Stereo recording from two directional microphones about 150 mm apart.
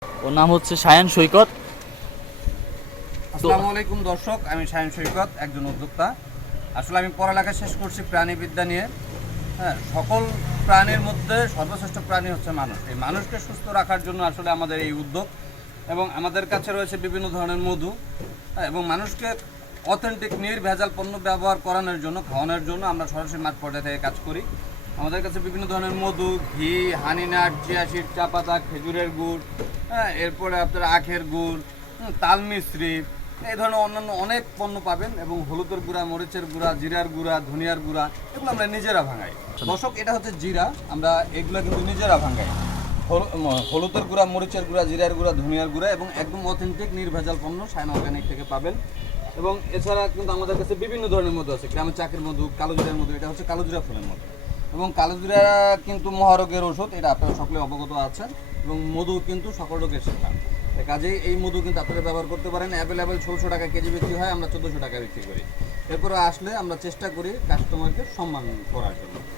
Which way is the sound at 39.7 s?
20° left (ahead or behind).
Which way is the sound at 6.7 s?
5° left (ahead or behind).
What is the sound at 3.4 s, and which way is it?
Speech, centre (ahead or behind).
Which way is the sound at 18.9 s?
Centre (ahead or behind).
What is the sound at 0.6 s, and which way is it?
A man's voice, 10° right (ahead or behind).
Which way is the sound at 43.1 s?
35° left (ahead or behind).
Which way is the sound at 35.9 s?
10° left (ahead or behind).